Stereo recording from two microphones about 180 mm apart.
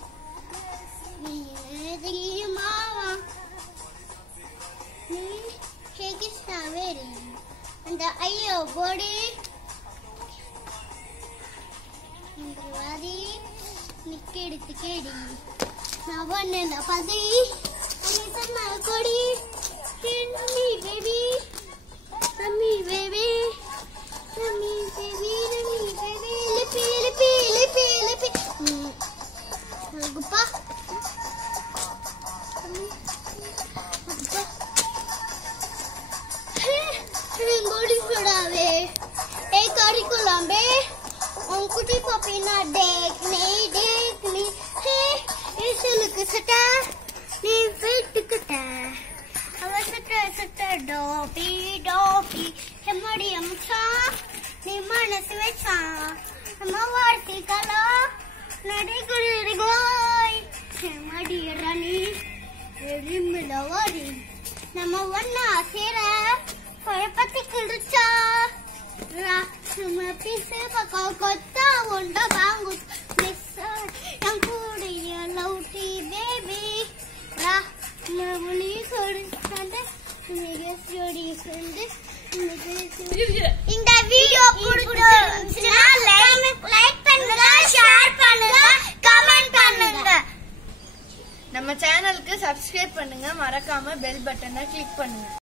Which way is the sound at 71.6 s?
Centre (ahead or behind).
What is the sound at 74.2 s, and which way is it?
Hands, centre (ahead or behind).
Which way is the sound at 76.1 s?
Centre (ahead or behind).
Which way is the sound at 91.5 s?
5° right (ahead or behind).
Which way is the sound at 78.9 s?
10° left (ahead or behind).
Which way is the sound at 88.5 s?
Centre (ahead or behind).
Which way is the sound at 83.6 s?
Centre (ahead or behind).